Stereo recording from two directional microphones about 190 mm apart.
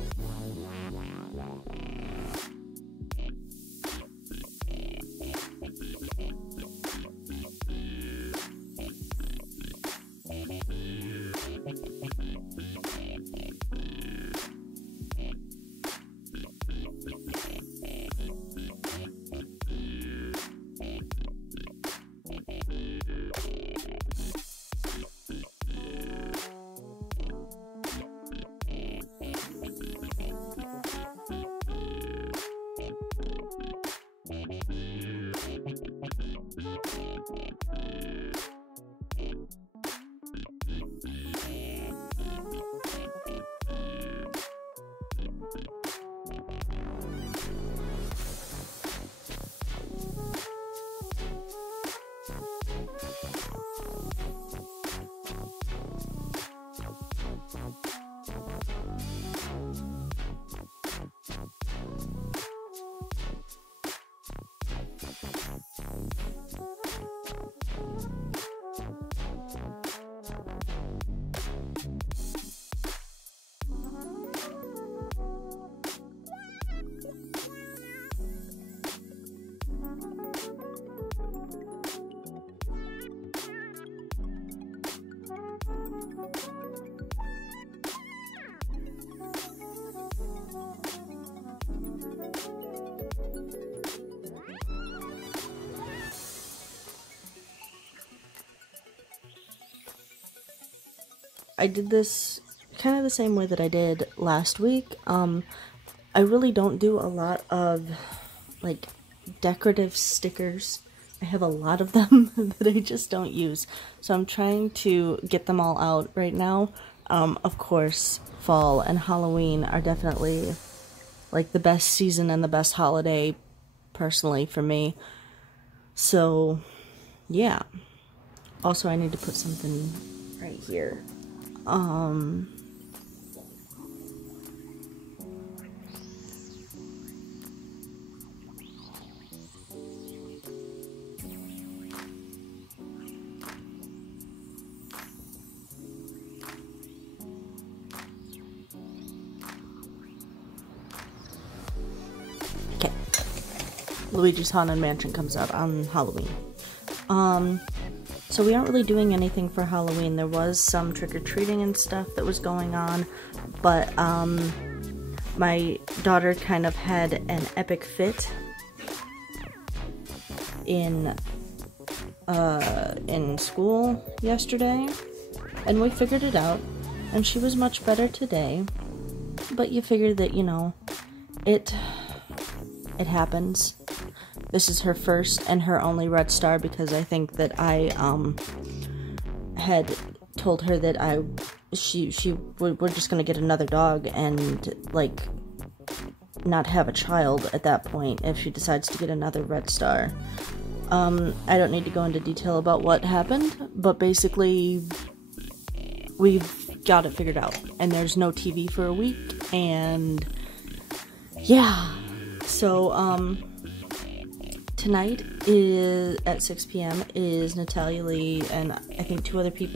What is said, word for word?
I did this kind of the same way that I did last week. Um, I really don't do a lot of like decorative stickers. I have a lot of them that I just don't use. So I'm trying to get them all out right now. Um, of course, fall and Halloween are definitely like the best season and the best holiday personally for me. So yeah. Also, I need to put something right here. Um, okay. Luigi's Haunted Mansion comes out on Halloween. Um, So we aren't really doing anything for Halloween. There was some trick-or-treating and stuff that was going on, but um, my daughter kind of had an epic fit in uh, in school yesterday, and we figured it out, and she was much better today. But you figure that, you know, it it happens. This is her first and her only Red Star because I think that I um, had told her that I she she we're just gonna get another dog and like not have a child at that point if she decides to get another Red Star. Um, I don't need to go into detail about what happened, but basically we've got it figured out, and there's no T V for a week, and yeah, so um. Tonight is at six p m is Natalia Lee and I think two other people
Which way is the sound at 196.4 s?
20° right (ahead or behind).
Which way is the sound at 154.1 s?
20° right (ahead or behind).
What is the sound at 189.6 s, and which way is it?
Music, 25° right (ahead or behind).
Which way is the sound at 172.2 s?
30° right (ahead or behind).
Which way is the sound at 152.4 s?
Centre (ahead or behind).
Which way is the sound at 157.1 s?
25° right (ahead or behind).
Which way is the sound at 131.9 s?
25° right (ahead or behind).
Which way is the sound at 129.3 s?
35° right (ahead or behind).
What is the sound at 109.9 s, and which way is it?
Speech, 40° right (ahead or behind).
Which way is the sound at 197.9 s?
20° right (ahead or behind).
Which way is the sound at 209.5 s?
35° right (ahead or behind).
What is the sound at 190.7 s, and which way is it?
A woman's voice, 25° right (ahead or behind).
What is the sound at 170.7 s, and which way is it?
Speech, 30° right (ahead or behind).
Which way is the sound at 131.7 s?
25° right (ahead or behind).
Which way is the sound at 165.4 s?
10° right (ahead or behind).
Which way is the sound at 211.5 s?
20° right (ahead or behind).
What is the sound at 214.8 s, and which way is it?
Speech, 20° right (ahead or behind).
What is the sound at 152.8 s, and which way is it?
Cutlery, 25° right (ahead or behind).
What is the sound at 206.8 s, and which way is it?
Speech, 30° right (ahead or behind).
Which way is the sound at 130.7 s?
20° right (ahead or behind).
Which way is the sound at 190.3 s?
30° right (ahead or behind).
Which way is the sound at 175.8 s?
30° right (ahead or behind).